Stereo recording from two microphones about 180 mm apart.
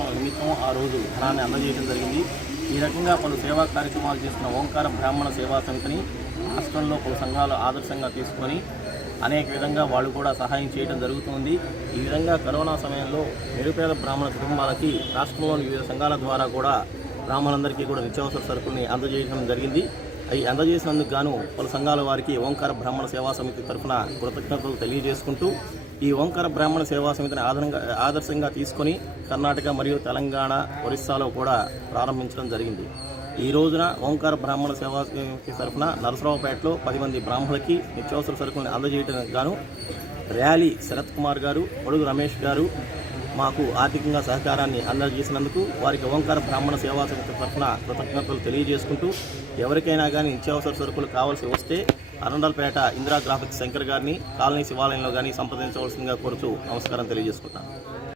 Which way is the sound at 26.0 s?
15° right (ahead or behind).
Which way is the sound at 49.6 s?
15° right (ahead or behind).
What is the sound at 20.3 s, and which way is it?
A man's voice, 15° right (ahead or behind).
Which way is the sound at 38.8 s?
15° right (ahead or behind).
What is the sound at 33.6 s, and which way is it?
A man's voice, 15° right (ahead or behind).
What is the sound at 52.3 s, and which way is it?
A man's voice, 15° right (ahead or behind).